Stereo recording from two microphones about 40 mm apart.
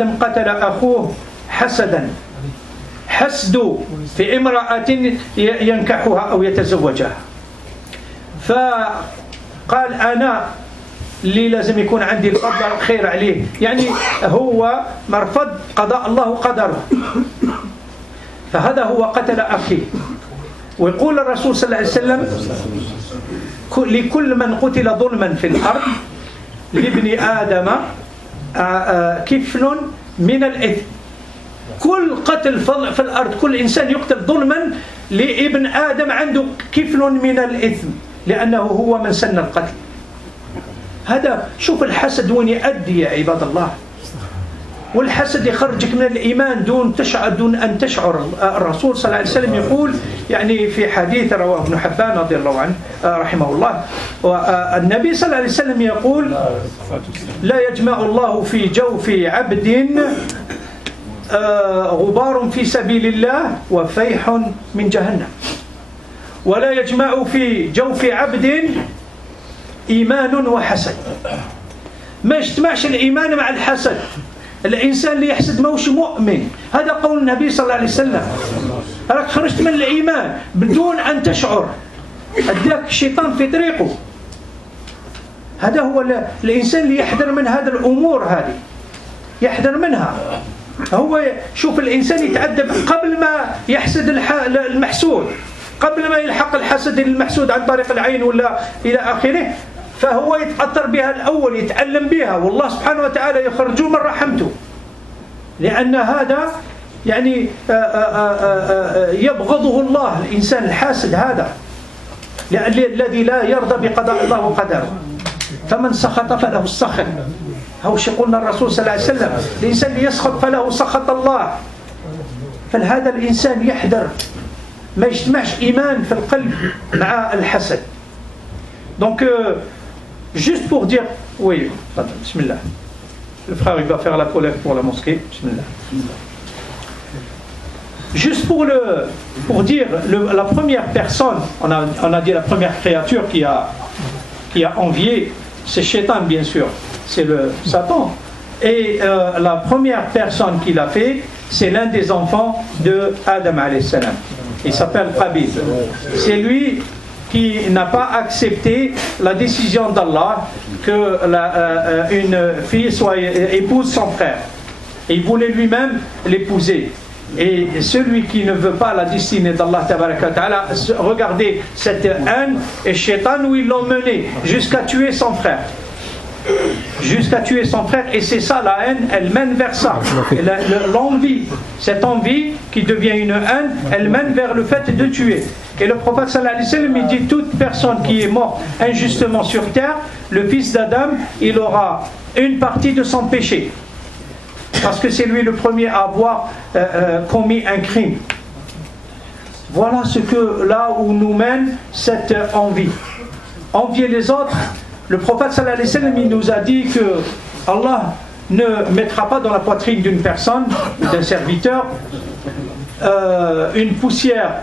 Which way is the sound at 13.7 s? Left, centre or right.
Left.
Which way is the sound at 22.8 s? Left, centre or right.
Left.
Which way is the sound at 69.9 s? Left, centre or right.
Centre.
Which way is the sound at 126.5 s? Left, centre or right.
Centre.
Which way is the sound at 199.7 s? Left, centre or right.
Centre.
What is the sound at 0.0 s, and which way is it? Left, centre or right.
A man's voice, centre.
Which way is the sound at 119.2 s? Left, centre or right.
Centre.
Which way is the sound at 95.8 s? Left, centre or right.
Centre.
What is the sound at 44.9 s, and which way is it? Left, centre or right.
A man's voice, centre.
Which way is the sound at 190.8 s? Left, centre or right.
Centre.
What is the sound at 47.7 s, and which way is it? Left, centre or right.
A man's voice, centre.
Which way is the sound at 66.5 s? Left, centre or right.
Centre.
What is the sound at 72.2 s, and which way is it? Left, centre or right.
A man's voice, centre.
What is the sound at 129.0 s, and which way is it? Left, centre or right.
A man's voice, centre.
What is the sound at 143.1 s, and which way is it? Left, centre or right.
A man's voice, centre.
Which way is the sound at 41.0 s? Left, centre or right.
Centre.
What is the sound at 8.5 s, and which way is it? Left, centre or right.
A man's voice, centre.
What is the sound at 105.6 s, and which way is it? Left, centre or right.
A man's voice, centre.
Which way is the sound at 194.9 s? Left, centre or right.
Centre.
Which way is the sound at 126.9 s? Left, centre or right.
Centre.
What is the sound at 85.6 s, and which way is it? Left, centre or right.
A man's voice, centre.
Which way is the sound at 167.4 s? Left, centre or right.
Centre.